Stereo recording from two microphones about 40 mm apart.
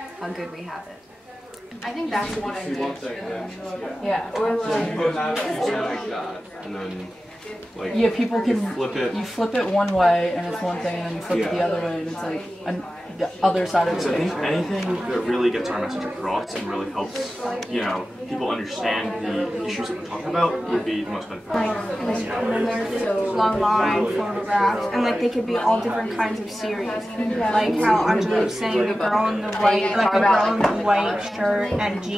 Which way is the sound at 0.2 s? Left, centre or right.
Centre.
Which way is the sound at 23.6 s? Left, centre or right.
Centre.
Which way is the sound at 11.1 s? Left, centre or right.
Centre.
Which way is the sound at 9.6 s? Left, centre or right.
Centre.